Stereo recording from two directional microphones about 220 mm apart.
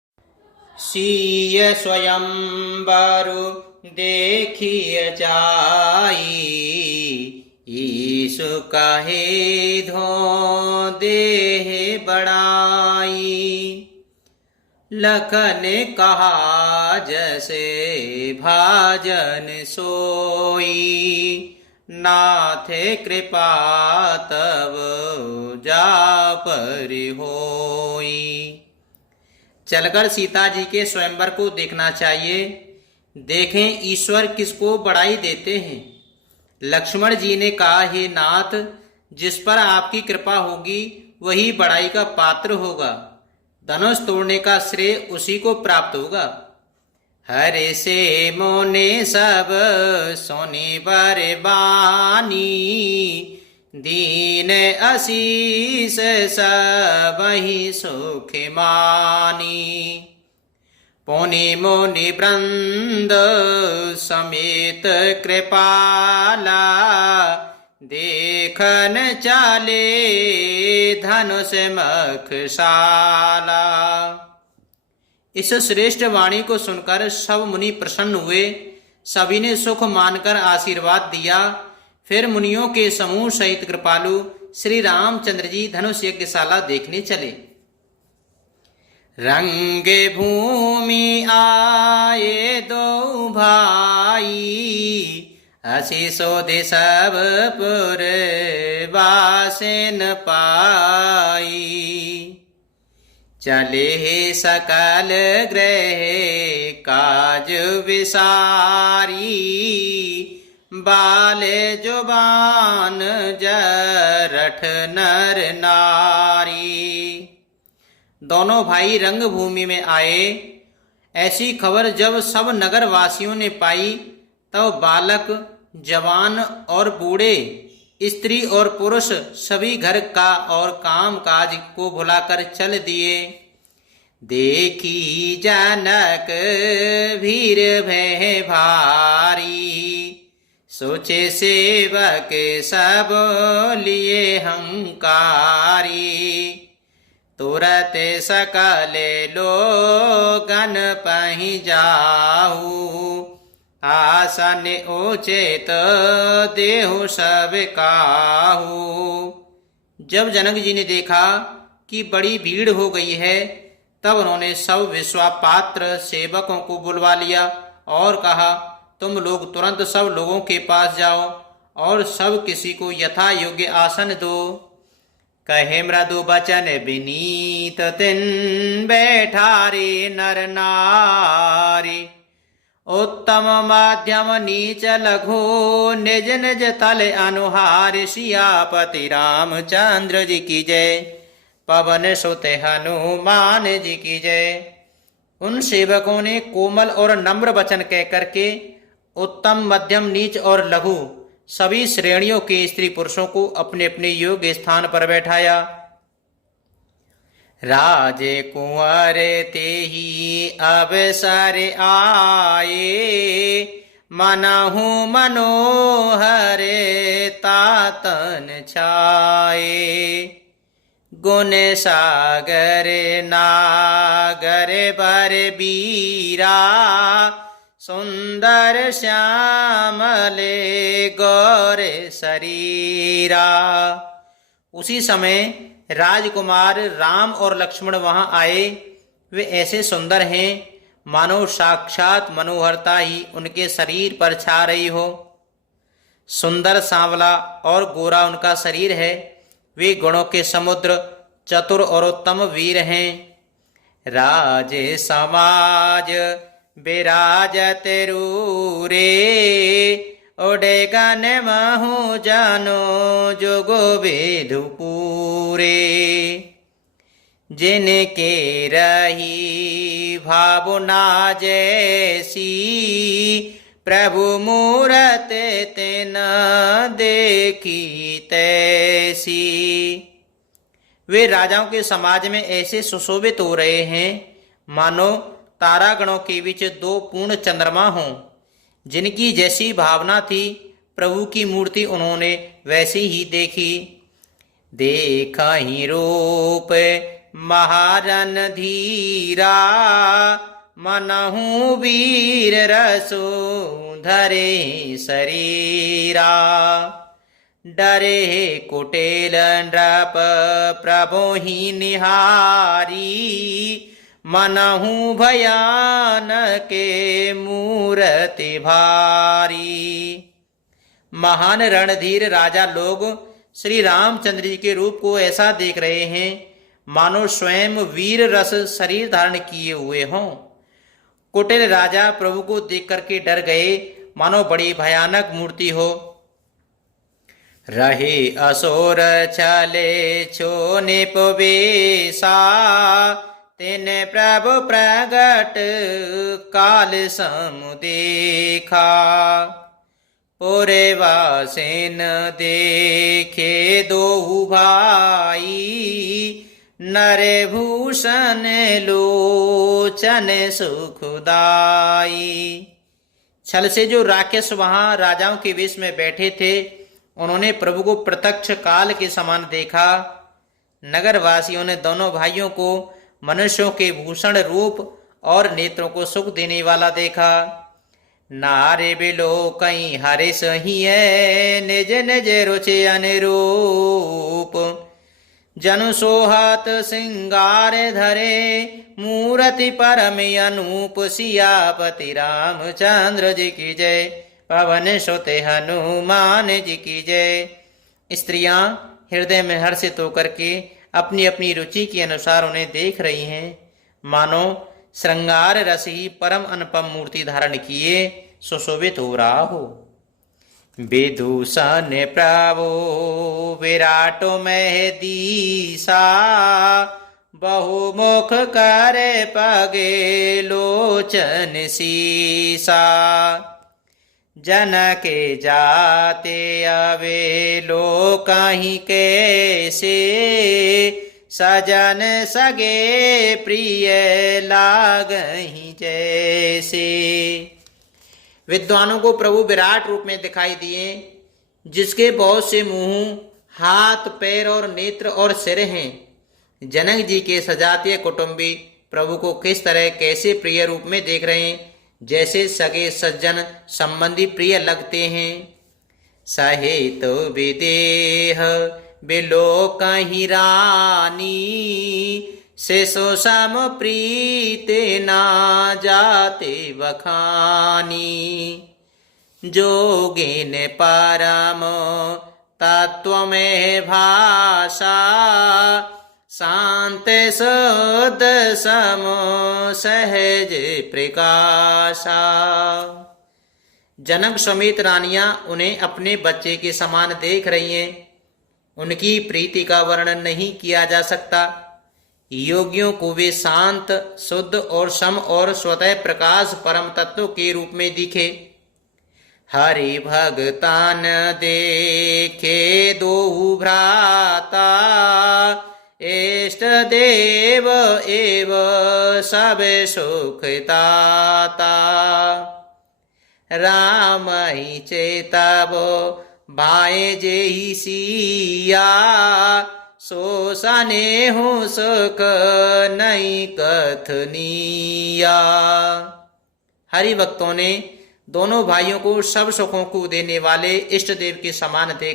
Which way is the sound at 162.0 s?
50° left (ahead or behind).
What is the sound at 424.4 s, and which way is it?
Mantra, 40° left (ahead or behind).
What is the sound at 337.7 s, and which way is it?
Mantra, 45° left (ahead or behind).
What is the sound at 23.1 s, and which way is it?
Mantra, 50° left (ahead or behind).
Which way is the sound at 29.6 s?
50° left (ahead or behind).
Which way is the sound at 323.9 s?
45° left (ahead or behind).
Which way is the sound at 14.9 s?
50° left (ahead or behind).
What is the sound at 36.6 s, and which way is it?
Speech, 50° left (ahead or behind).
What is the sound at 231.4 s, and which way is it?
A man's voice, 45° left (ahead or behind).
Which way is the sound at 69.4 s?
50° left (ahead or behind).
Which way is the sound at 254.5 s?
45° left (ahead or behind).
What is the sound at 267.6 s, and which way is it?
Mantra, 45° left (ahead or behind).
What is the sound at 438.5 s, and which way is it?
Mantra, 45° left (ahead or behind).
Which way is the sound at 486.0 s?
50° left (ahead or behind).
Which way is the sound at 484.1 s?
50° left (ahead or behind).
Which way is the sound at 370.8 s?
45° left (ahead or behind).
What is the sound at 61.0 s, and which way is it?
Mantra, 50° left (ahead or behind).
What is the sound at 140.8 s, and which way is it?
Music, 50° left (ahead or behind).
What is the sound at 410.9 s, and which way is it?
Mantra, 45° left (ahead or behind).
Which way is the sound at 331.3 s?
45° left (ahead or behind).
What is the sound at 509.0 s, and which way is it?
Mantra, 45° left (ahead or behind).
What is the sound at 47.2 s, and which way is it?
Mantra, 50° left (ahead or behind).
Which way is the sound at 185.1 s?
50° left (ahead or behind).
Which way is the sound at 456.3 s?
50° left (ahead or behind).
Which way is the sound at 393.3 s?
45° left (ahead or behind).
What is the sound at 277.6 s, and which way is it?
Mantra, 45° left (ahead or behind).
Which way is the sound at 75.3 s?
50° left (ahead or behind).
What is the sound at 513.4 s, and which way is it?
Mantra, 50° left (ahead or behind).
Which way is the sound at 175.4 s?
50° left (ahead or behind).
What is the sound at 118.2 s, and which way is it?
A man's voice, 50° left (ahead or behind).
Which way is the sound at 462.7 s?
50° left (ahead or behind).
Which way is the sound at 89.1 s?
50° left (ahead or behind).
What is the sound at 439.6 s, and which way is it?
Speech, 40° left (ahead or behind).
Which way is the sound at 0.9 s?
35° left (ahead or behind).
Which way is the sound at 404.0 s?
40° left (ahead or behind).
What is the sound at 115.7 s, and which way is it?
Mantra, 50° left (ahead or behind).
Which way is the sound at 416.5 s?
40° left (ahead or behind).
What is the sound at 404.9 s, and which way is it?
Mantra, 45° left (ahead or behind).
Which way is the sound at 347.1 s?
45° left (ahead or behind).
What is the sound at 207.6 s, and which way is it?
Mantra, 45° left (ahead or behind).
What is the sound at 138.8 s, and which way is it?
Mantra, 50° left (ahead or behind).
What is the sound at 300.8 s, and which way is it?
Mantra, 45° left (ahead or behind).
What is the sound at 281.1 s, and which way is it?
Mantra, 45° left (ahead or behind).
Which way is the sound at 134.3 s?
50° left (ahead or behind).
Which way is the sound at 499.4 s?
50° left (ahead or behind).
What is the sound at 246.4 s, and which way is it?
A man's voice, 45° left (ahead or behind).